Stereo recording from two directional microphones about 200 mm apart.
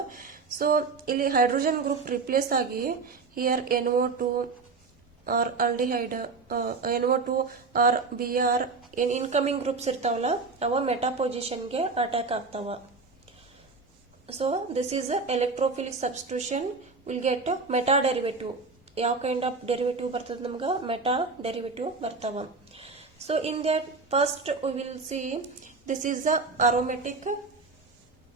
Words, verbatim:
So ಇಲ್ಲಿ hydrogen group replace ಆಗಿ here N O to R aldehyde N O to R B R ಏನ್ incoming groups ಇರ್ತಾವಲ್ಲ ಅವ meta ಪೊಸಿಷನ್ಗೆ attack ಆಗ್ತಾವ. So this is electrophilic substitution will get meta derivative. ಯಾವ kind of derivative ಬರ್ತದ ನಮ್ಗ? Meta derivative ಬರ್ತಾವ. So in that first we will see this is the aromatic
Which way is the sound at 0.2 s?
45° right (ahead or behind).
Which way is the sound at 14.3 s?
30° right (ahead or behind).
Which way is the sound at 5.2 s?
45° right (ahead or behind).